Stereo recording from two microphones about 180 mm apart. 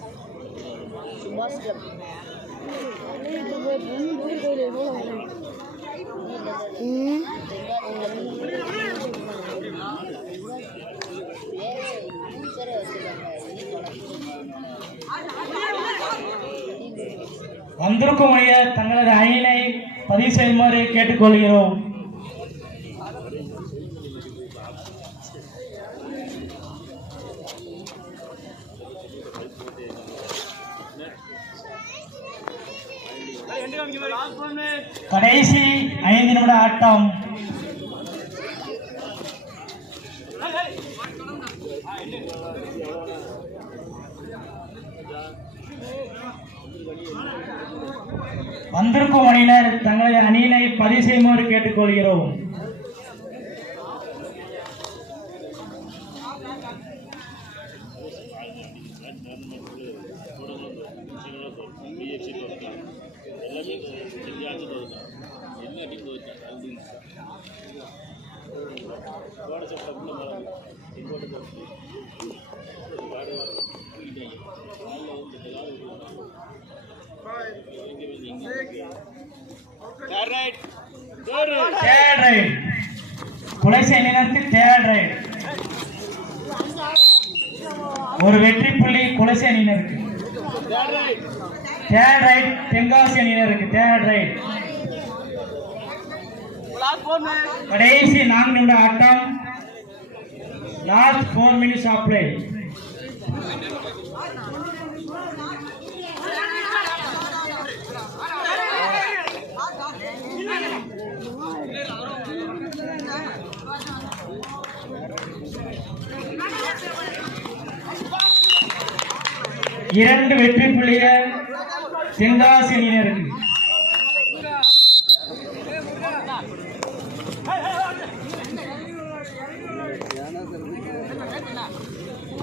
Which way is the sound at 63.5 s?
40° left (ahead or behind).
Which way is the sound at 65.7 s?
35° left (ahead or behind).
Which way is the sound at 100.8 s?
60° left (ahead or behind).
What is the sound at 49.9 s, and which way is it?
A man's voice, 50° left (ahead or behind).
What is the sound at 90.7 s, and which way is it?
A man's voice, 30° left (ahead or behind).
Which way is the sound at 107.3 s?
25° left (ahead or behind).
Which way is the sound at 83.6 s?
40° left (ahead or behind).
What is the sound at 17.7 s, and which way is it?
A man's voice, 50° left (ahead or behind).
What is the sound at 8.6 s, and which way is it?
Chatter, centre (ahead or behind).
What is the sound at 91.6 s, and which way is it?
A man's voice, 50° left (ahead or behind).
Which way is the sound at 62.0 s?
35° left (ahead or behind).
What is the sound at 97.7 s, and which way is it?
A man's voice, 60° left (ahead or behind).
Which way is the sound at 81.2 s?
40° left (ahead or behind).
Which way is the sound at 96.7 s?
10° right (ahead or behind).